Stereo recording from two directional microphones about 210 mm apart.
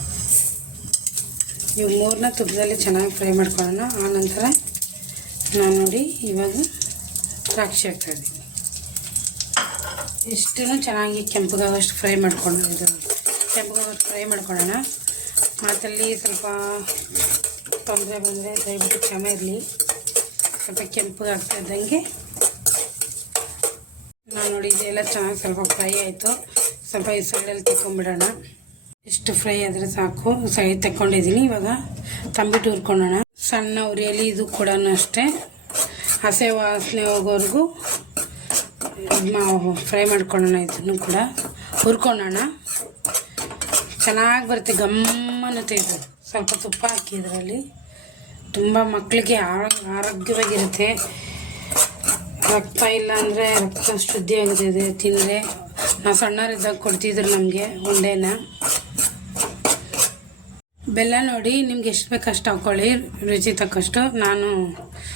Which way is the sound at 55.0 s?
45° right (ahead or behind).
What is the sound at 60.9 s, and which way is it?
Speech, 50° right (ahead or behind).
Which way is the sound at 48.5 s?
50° right (ahead or behind).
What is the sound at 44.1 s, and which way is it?
Speech, 45° right (ahead or behind).